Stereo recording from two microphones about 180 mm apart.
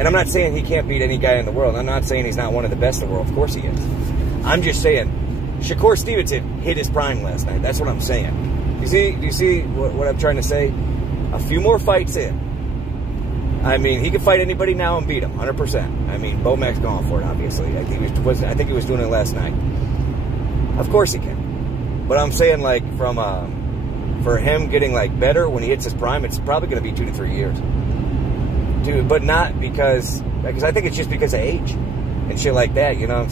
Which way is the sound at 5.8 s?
10° left (ahead or behind).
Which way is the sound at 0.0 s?
15° left (ahead or behind).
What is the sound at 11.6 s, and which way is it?
Speech, 10° left (ahead or behind).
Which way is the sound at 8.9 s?
15° left (ahead or behind).